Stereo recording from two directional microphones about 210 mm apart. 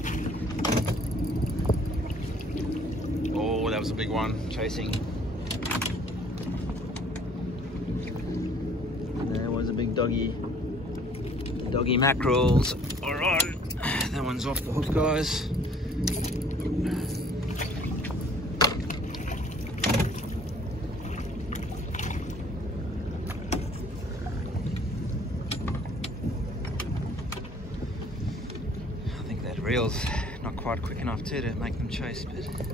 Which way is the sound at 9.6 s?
20° left (ahead or behind).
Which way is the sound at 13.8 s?
Centre (ahead or behind).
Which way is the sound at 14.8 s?
5° right (ahead or behind).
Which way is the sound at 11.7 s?
25° left (ahead or behind).